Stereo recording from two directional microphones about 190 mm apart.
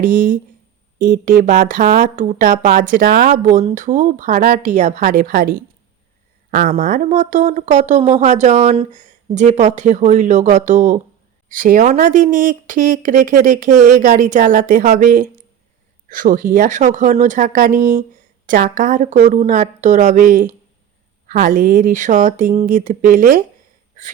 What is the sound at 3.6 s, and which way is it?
Speech, 40° right (ahead or behind).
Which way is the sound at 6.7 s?
45° right (ahead or behind).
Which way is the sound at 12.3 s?
45° right (ahead or behind).